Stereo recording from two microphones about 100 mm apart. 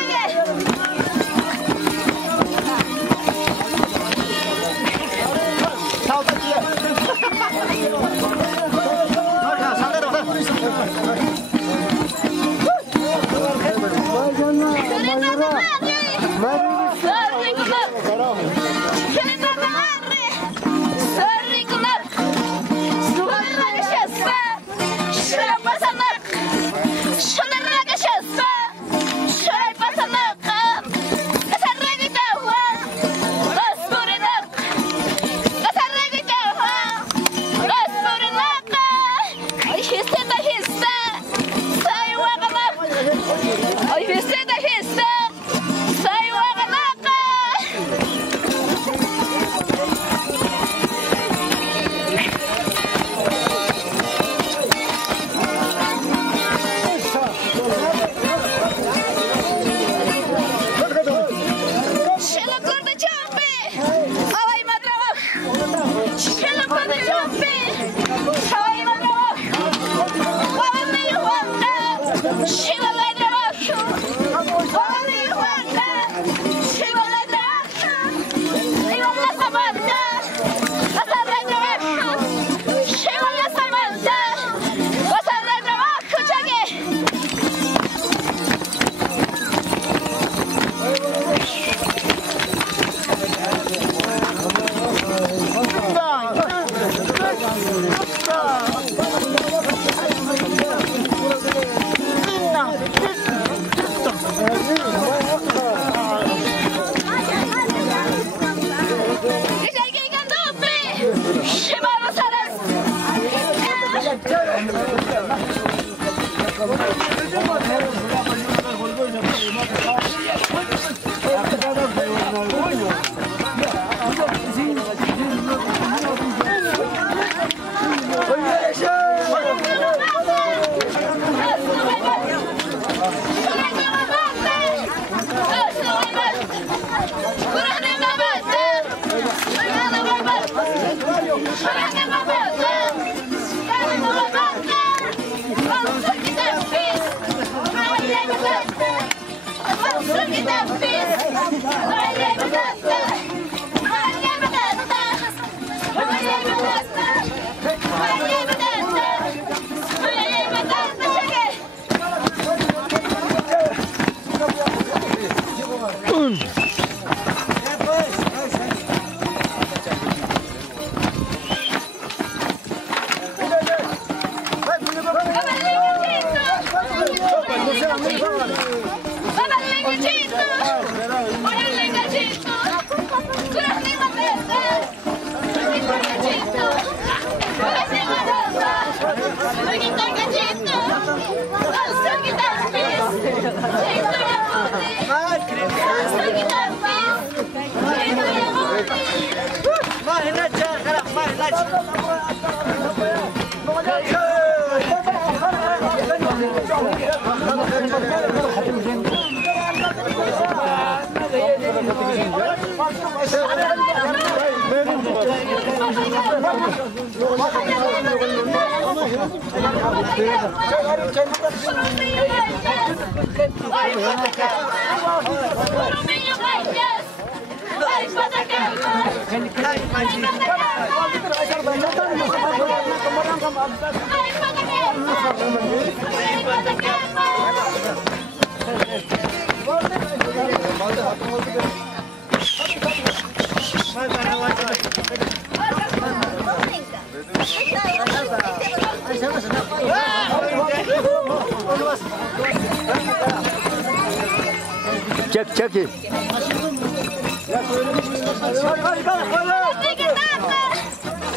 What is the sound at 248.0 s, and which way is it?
Chop, centre (ahead or behind).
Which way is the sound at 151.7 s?
10° left (ahead or behind).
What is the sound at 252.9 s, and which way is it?
Clip-clop, 10° left (ahead or behind).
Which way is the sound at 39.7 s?
Centre (ahead or behind).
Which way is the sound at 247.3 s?
Centre (ahead or behind).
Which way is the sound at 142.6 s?
5° left (ahead or behind).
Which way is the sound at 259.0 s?
15° left (ahead or behind).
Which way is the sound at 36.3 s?
20° left (ahead or behind).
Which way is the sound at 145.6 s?
5° left (ahead or behind).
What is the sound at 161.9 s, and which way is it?
Run, 5° left (ahead or behind).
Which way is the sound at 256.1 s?
10° left (ahead or behind).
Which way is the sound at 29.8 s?
Centre (ahead or behind).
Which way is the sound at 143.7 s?
10° left (ahead or behind).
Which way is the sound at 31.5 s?
10° left (ahead or behind).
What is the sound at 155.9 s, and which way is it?
Chatter, 10° left (ahead or behind).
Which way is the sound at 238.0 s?
5° left (ahead or behind).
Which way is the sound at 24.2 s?
5° left (ahead or behind).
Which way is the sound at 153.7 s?
10° left (ahead or behind).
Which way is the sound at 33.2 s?
30° left (ahead or behind).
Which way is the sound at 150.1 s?
5° left (ahead or behind).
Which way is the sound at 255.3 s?
10° right (ahead or behind).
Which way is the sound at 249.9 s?
5° left (ahead or behind).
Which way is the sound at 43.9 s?
5° left (ahead or behind).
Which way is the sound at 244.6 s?
25° right (ahead or behind).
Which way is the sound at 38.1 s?
Centre (ahead or behind).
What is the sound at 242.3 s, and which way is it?
Vehicle, centre (ahead or behind).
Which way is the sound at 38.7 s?
15° right (ahead or behind).